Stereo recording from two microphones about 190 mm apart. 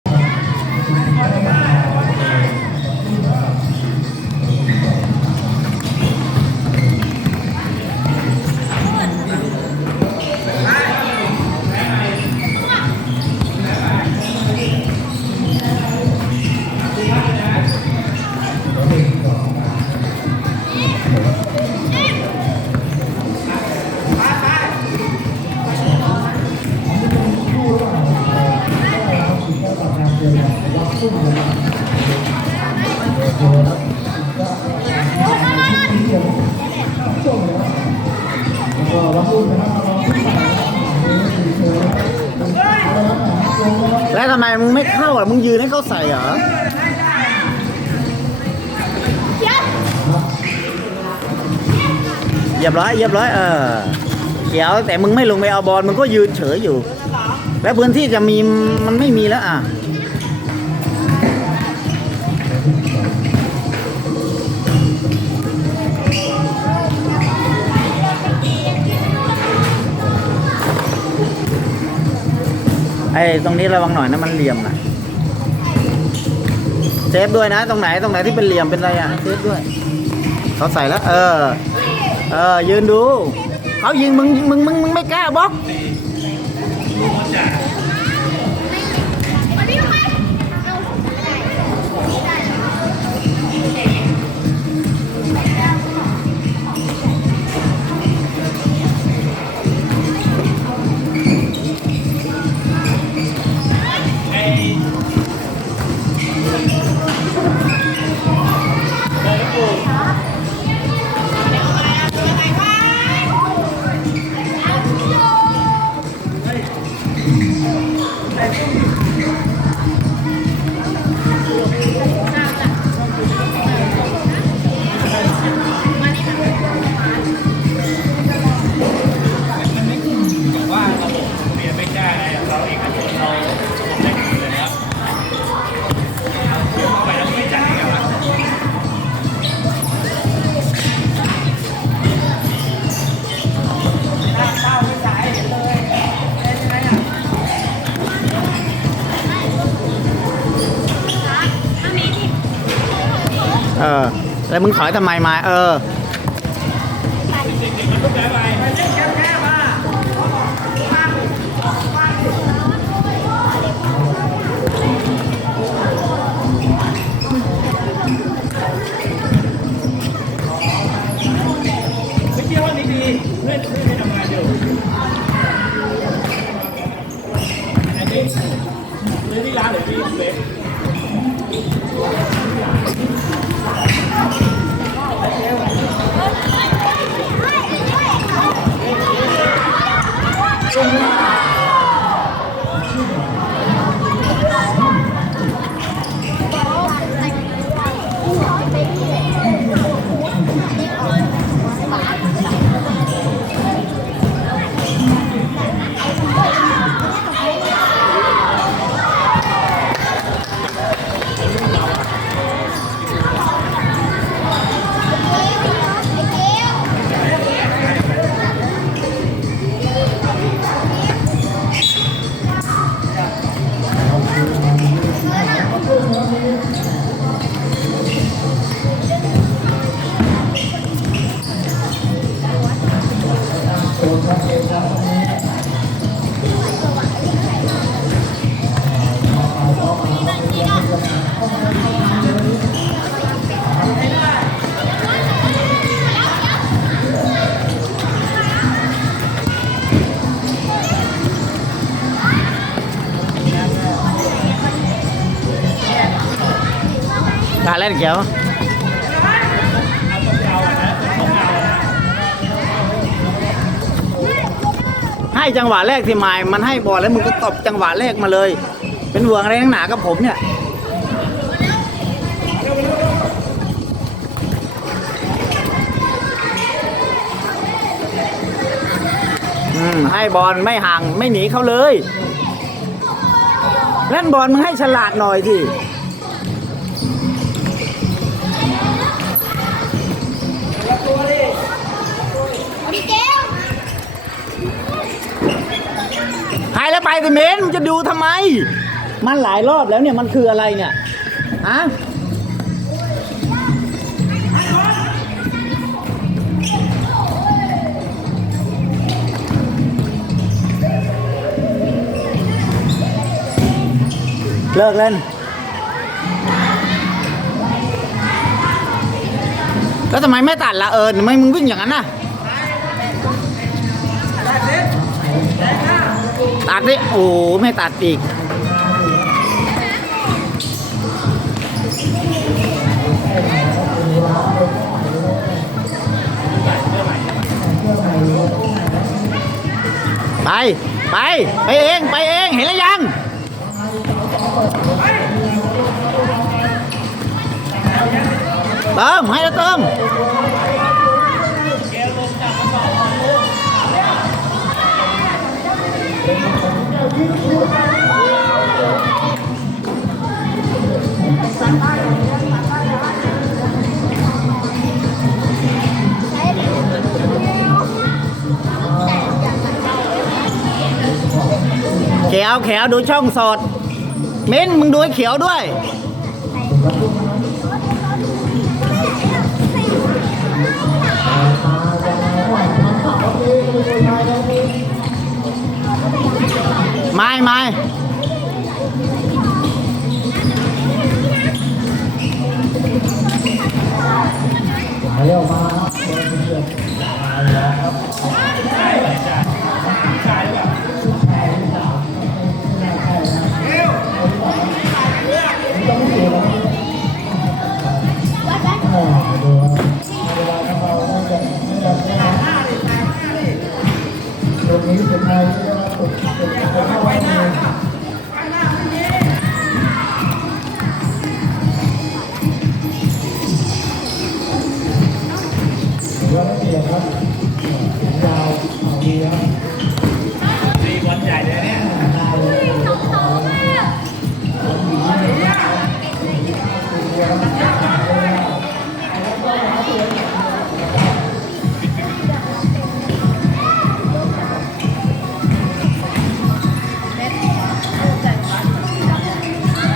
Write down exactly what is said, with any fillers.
แล้วทำไมมึงไม่เข้าอ่ะมึงยืนให้เขาใส่เหรอเหยียบร้อยเหยียบร้อยเออเขียวแต่มึงไม่ลงไปเอาบอลมึงก็ยืนเฉยอยู่แล้วพื้นที่จะมีมันไม่มีแล้วอ่ะไอ้ตรงนี้ระวังหน่อยนะมันเหลี่ยมนะเซฟด้วยนะตรงไหนตรงไหนที่เป็นเหลี่ยมเป็นอะไรอ่ะเซฟด้วยเขาใส่แล้วเออเออยืนดูเขายิงมึงมึงมึงมึงไม่กล้าบล็อกเออแล้วมึงถอยทำไมมาเออไม่เชื่อว่าดีๆเพื่อนเพื่อนไม่ทำงานอยู่อันนี้หรือที่ร้านหรือที่เว็บ Đã lên kéoให้จังหวะแรกที่หมายมันให้บอลแล้วมึงก็ตบจังหวะแรกมาเลยเป็นห่วงอะไรนักหนากับผมเนี่ยอืมให้บอลไม่ห่างไม่หนีเขาเลยเล่นบอลมึงให้ฉลาดหน่อยที่ให้แล้วไปสิเมนมึงจะดูทำไมมันหลายรอบแล้วเนี่ยมันคืออะไรเนี่ยฮะเลิกเล่นแล้วทำไมไม่ตัดละเอิญทำไมมึงวิ่งอย่างนั้นน่ะตัดดิโอ้ไม่ตัดอีกไปไปไปเองไปเองเห็นหรือยังเติมให้เราเติมเขียวเขียวดูช่องสดเม้นมึงดูให้เขียวด้วยไม่ไม่เร็วมา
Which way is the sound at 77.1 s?
10° left (ahead or behind).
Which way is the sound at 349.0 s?
5° right (ahead or behind).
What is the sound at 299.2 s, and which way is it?
Speech, 25° right (ahead or behind).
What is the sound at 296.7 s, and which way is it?
A woman's voice, 5° right (ahead or behind).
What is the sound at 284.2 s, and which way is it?
Speech, 10° right (ahead or behind).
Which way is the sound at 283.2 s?
60° left (ahead or behind).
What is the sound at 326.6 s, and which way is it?
Speech, centre (ahead or behind).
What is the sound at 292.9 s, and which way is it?
Children playing, 30° left (ahead or behind).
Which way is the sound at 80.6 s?
Centre (ahead or behind).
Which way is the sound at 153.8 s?
5° left (ahead or behind).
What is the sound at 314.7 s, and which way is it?
Speech, 15° right (ahead or behind).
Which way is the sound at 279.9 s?
10° right (ahead or behind).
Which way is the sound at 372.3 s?
Centre (ahead or behind).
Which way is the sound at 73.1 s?
5° left (ahead or behind).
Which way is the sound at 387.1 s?
Centre (ahead or behind).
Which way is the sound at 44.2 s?
5° left (ahead or behind).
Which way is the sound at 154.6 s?
Centre (ahead or behind).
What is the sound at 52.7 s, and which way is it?
A man's voice, centre (ahead or behind).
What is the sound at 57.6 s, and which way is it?
A man's voice, centre (ahead or behind).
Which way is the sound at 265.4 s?
5° right (ahead or behind).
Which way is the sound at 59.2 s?
5° left (ahead or behind).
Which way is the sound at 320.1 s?
Centre (ahead or behind).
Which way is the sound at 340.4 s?
5° right (ahead or behind).